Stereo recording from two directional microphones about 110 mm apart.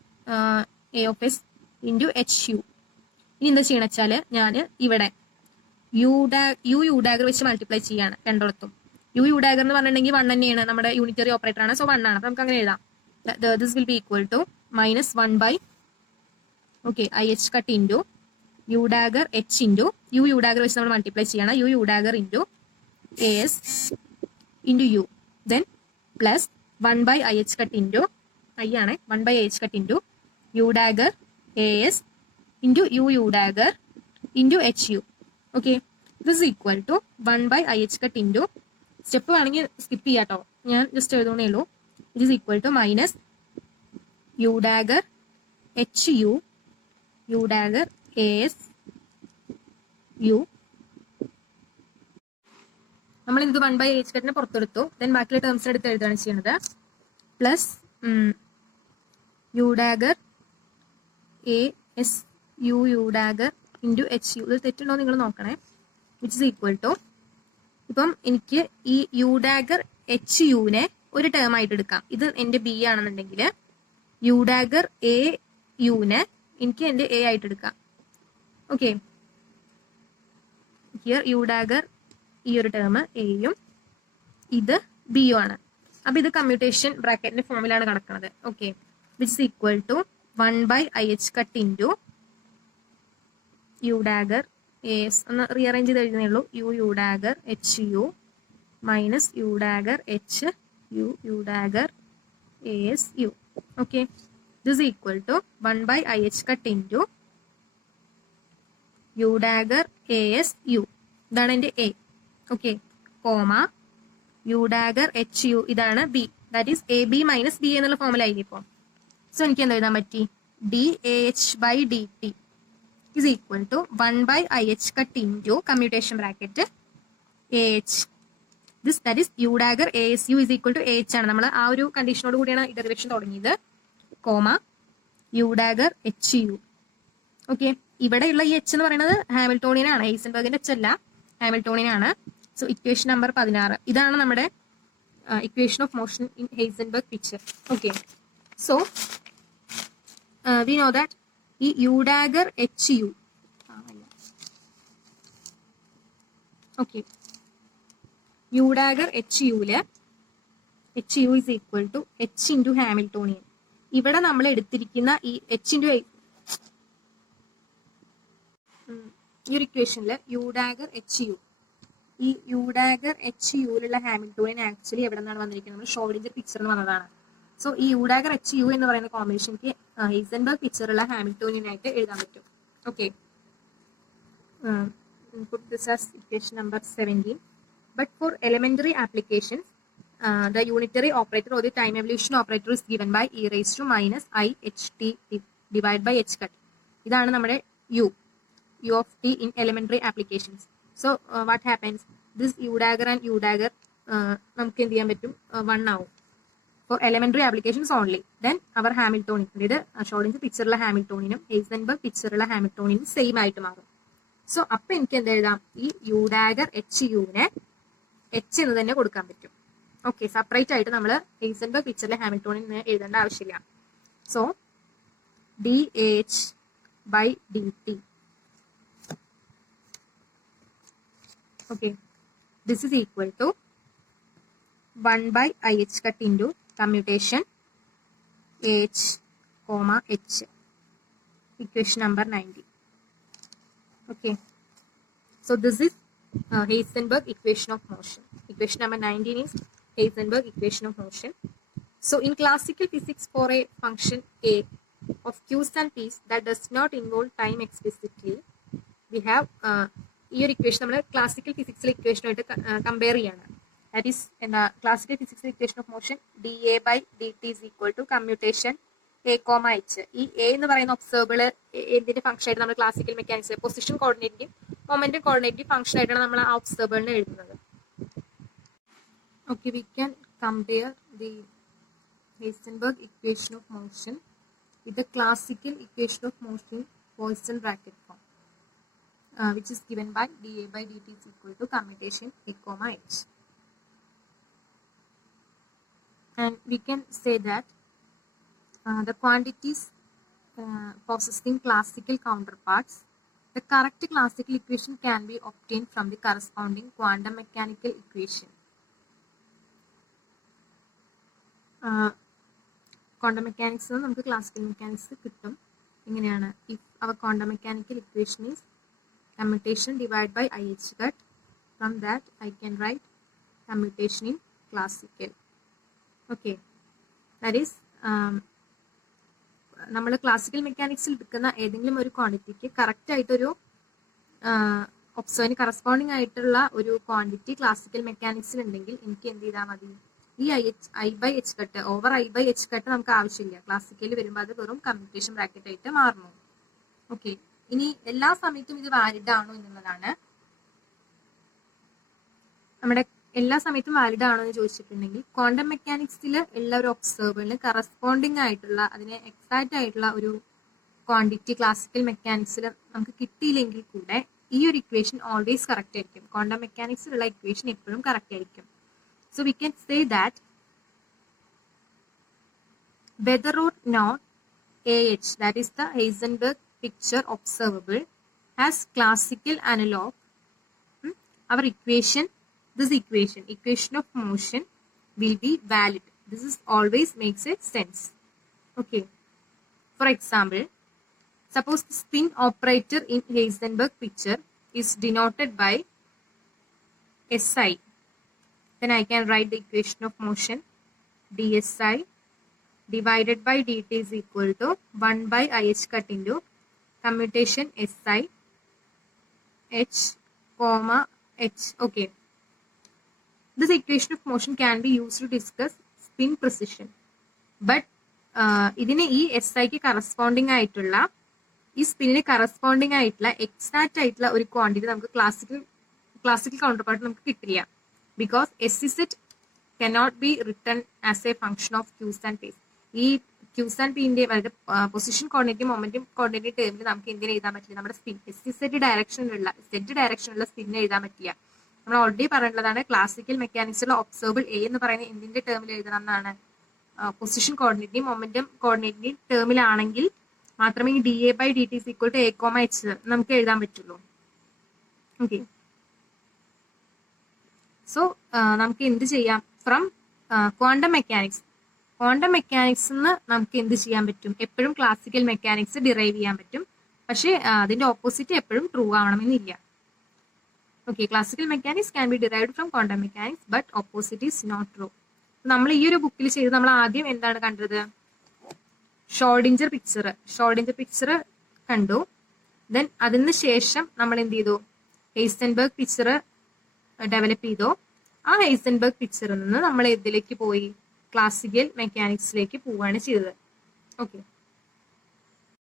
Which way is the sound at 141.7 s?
25° left (ahead or behind).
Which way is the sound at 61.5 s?
25° left (ahead or behind).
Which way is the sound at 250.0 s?
40° left (ahead or behind).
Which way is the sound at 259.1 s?
30° left (ahead or behind).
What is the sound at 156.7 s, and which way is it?
Patter, 35° left (ahead or behind).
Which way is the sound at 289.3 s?
25° left (ahead or behind).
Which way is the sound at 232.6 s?
30° left (ahead or behind).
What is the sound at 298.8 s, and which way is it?
Speech, 25° left (ahead or behind).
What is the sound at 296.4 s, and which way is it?
Speech, 25° left (ahead or behind).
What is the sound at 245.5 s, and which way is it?
A woman's voice, 35° left (ahead or behind).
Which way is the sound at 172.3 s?
30° left (ahead or behind).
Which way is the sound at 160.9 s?
25° left (ahead or behind).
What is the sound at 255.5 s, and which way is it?
A woman's voice, 35° left (ahead or behind).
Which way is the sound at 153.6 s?
30° left (ahead or behind).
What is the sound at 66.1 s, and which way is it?
Speech, 30° left (ahead or behind).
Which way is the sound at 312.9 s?
20° left (ahead or behind).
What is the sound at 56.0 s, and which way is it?
A woman's voice, 30° left (ahead or behind).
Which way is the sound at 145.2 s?
40° left (ahead or behind).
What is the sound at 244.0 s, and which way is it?
Speech, 25° left (ahead or behind).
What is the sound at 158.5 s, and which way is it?
A woman's voice, 35° left (ahead or behind).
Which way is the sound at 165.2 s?
30° left (ahead or behind).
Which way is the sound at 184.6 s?
30° left (ahead or behind).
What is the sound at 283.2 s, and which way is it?
Speech, 30° left (ahead or behind).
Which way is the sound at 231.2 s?
25° left (ahead or behind).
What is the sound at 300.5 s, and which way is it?
Speech, 25° left (ahead or behind).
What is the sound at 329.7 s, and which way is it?
A woman's voice, 20° left (ahead or behind).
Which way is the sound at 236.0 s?
25° left (ahead or behind).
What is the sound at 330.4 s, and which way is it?
A woman's voice, 25° left (ahead or behind).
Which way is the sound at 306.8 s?
25° left (ahead or behind).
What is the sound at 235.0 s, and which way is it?
A woman's voice, 25° left (ahead or behind).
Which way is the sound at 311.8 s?
25° left (ahead or behind).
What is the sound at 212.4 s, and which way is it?
A woman's voice, 25° left (ahead or behind).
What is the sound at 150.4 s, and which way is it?
A woman's voice, 40° left (ahead or behind).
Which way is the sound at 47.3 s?
90° left.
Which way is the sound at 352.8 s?
20° left (ahead or behind).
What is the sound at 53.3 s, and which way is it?
Speech, 45° left (ahead or behind).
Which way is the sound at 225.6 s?
25° left (ahead or behind).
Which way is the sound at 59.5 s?
25° left (ahead or behind).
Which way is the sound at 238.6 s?
25° left (ahead or behind).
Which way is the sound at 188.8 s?
30° left (ahead or behind).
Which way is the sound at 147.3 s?
30° left (ahead or behind).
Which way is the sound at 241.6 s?
20° left (ahead or behind).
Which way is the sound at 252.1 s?
35° left (ahead or behind).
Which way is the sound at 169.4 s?
25° left (ahead or behind).